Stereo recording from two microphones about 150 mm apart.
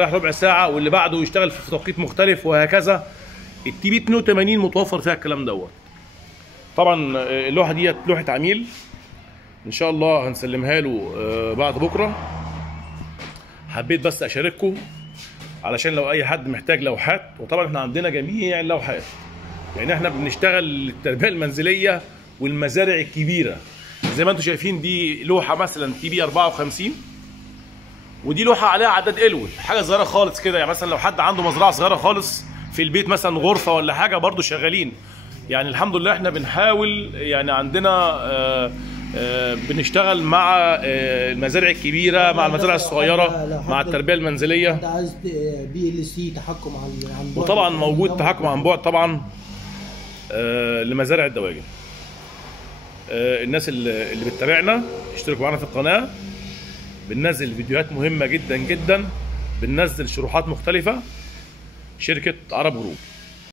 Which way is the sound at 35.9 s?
30° right (ahead or behind).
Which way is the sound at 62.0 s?
10° right (ahead or behind).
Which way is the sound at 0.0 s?
10° right (ahead or behind).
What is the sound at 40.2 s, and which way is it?
Speech, 15° right (ahead or behind).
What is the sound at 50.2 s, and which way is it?
Speech, 15° right (ahead or behind).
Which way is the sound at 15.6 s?
20° right (ahead or behind).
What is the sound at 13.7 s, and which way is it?
A man's voice, 10° right (ahead or behind).